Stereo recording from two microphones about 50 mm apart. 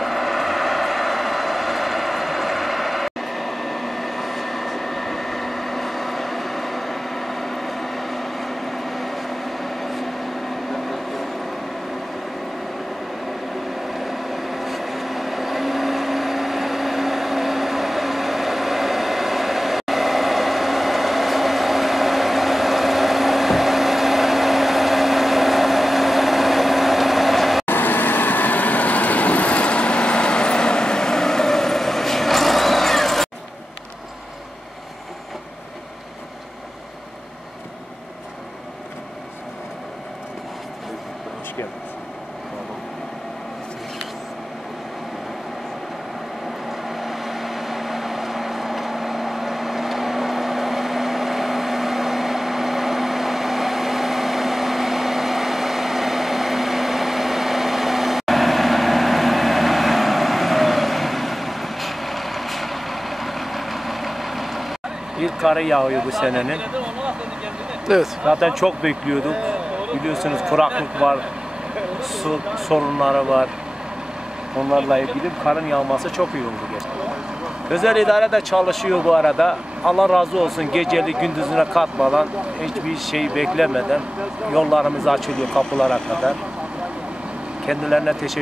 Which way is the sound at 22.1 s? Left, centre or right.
Centre.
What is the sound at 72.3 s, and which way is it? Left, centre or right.
Speech, centre.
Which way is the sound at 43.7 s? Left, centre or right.
Centre.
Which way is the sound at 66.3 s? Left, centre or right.
Centre.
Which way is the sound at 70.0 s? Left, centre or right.
Centre.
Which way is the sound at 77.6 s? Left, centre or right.
Centre.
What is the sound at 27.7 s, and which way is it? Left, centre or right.
Vehicle, left.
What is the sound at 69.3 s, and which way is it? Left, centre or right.
Speech, centre.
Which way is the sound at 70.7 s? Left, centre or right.
Centre.